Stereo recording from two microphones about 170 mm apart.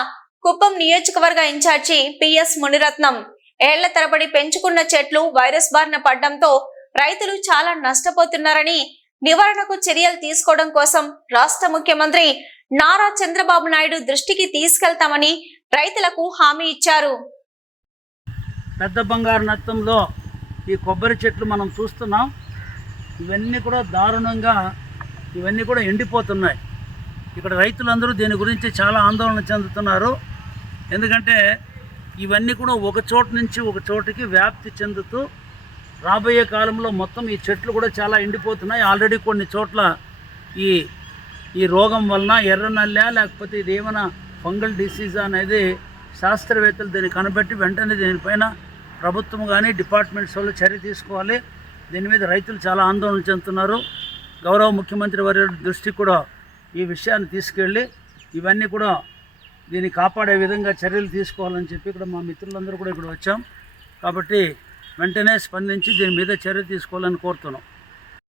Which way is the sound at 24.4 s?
15° right (ahead or behind).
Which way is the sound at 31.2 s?
60° left (ahead or behind).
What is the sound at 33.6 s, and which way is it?
Speech, 10° left (ahead or behind).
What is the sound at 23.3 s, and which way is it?
Speech, 40° right (ahead or behind).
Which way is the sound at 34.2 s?
25° left (ahead or behind).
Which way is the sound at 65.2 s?
10° left (ahead or behind).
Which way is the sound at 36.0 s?
5° left (ahead or behind).